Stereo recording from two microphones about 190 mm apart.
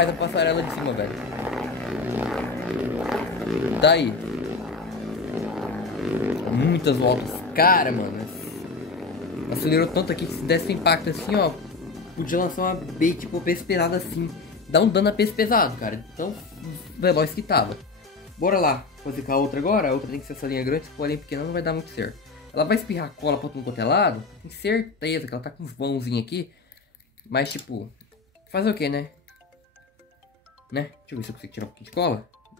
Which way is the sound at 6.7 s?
60° left (ahead or behind).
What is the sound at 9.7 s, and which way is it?
Speech, 55° left (ahead or behind).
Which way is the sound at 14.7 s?
65° left (ahead or behind).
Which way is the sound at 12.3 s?
45° left (ahead or behind).